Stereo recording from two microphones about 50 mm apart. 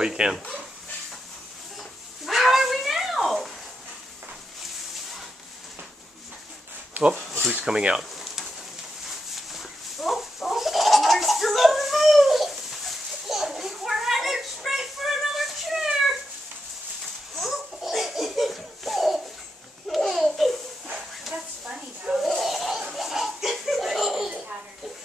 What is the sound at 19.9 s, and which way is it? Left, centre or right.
Babbling, centre.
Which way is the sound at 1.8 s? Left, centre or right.
Centre.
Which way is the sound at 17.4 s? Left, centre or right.
Centre.